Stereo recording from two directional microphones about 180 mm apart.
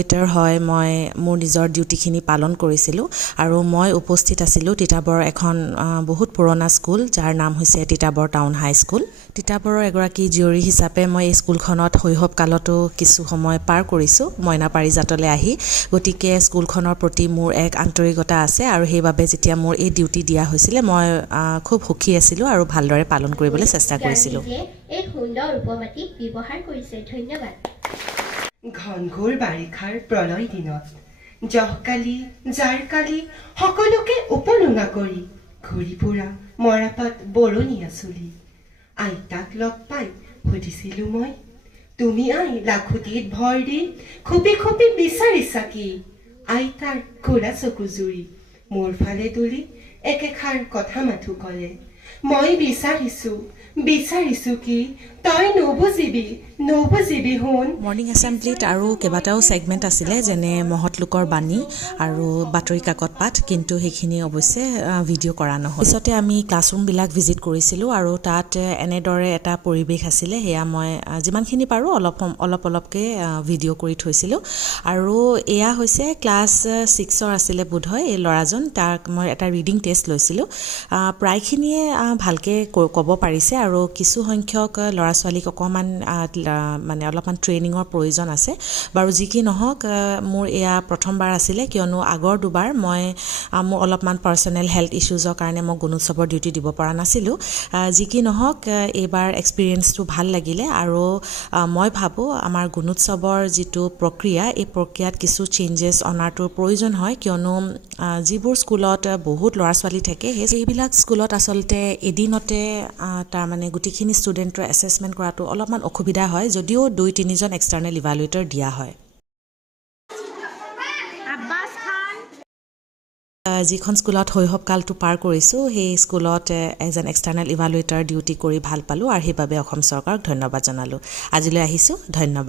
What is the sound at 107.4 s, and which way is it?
Speech, 25° right (ahead or behind).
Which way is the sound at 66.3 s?
40° right (ahead or behind).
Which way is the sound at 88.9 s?
40° right (ahead or behind).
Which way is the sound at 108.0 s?
35° right (ahead or behind).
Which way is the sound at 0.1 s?
40° right (ahead or behind).